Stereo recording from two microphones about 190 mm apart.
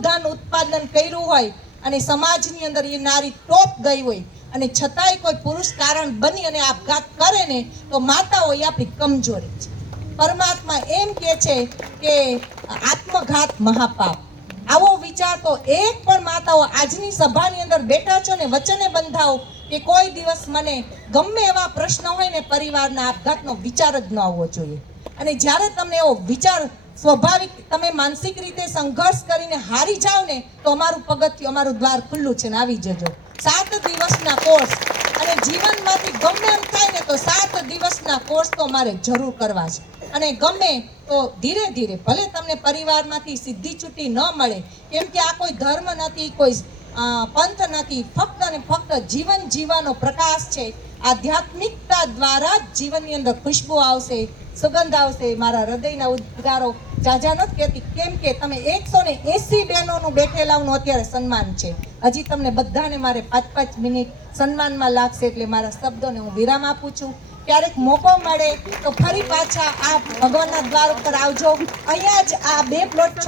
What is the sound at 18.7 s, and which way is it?
A woman's voice, 20° right (ahead or behind).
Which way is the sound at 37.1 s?
20° right (ahead or behind).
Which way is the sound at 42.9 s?
20° right (ahead or behind).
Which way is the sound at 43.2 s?
Centre (ahead or behind).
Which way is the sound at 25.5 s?
20° right (ahead or behind).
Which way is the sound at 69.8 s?
20° right (ahead or behind).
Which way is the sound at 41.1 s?
20° right (ahead or behind).